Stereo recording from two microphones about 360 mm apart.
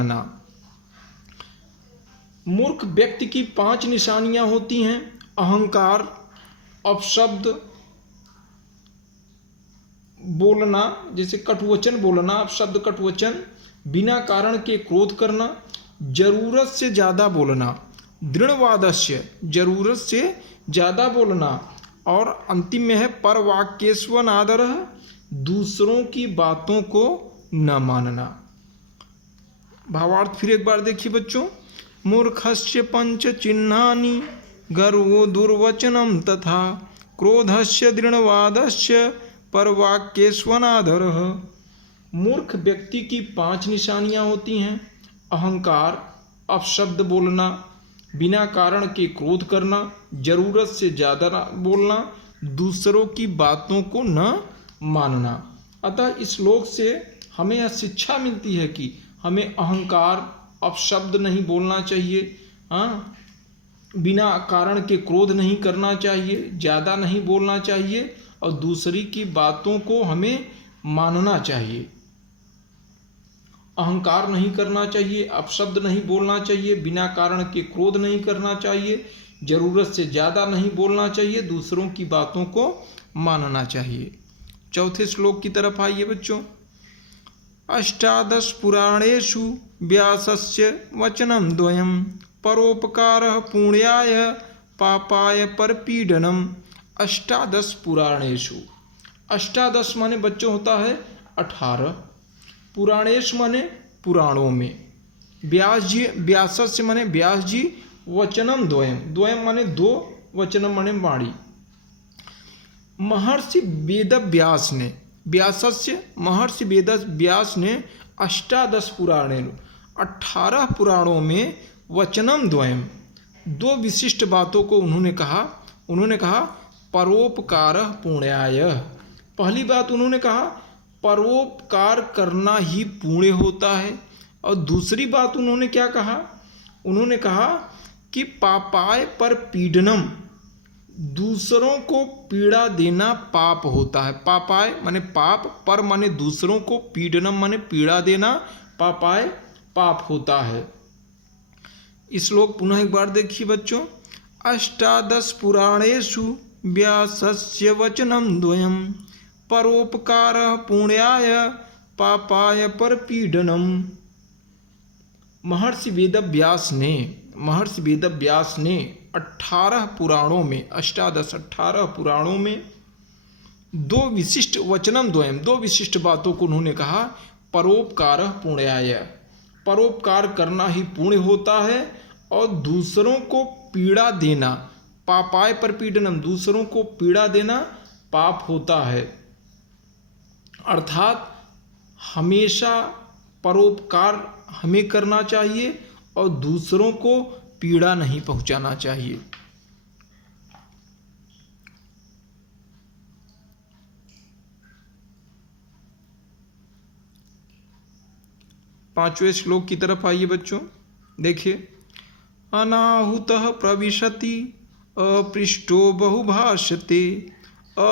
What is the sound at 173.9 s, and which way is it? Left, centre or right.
A man's voice, left.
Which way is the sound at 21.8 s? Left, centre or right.
Centre.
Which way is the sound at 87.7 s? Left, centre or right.
Left.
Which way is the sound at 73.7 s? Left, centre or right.
Centre.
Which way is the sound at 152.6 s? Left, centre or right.
Left.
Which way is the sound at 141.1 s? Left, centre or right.
Centre.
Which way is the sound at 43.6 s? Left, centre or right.
Centre.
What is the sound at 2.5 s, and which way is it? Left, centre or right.
A man's voice, centre.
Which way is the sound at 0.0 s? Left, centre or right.
Centre.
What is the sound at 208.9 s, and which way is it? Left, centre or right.
Mantra, centre.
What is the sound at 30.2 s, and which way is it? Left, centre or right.
Speech, left.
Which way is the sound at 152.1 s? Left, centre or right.
Left.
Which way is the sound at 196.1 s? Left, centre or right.
Centre.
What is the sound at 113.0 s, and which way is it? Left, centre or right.
Speech, centre.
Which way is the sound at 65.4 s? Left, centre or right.
Centre.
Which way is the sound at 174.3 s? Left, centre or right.
Left.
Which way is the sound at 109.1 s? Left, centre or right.
Centre.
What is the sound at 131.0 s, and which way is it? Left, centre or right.
Speech, centre.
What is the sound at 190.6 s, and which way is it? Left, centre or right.
Speech, left.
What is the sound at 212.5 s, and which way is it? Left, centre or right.
Mantra, left.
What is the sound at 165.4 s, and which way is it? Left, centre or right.
A man's voice, centre.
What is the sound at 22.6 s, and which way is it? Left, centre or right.
Speech, left.